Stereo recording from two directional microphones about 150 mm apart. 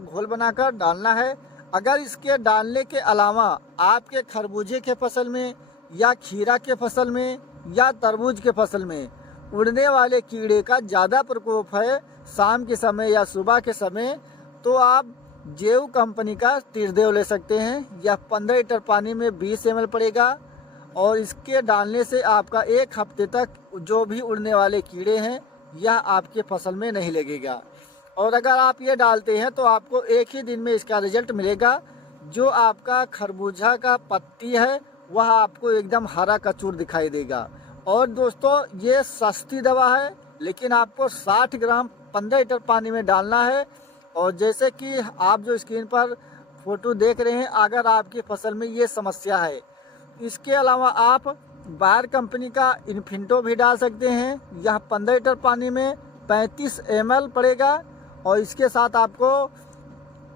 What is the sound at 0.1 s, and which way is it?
A man's voice, 35° left (ahead or behind).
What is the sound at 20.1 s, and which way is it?
Speech, 40° left (ahead or behind).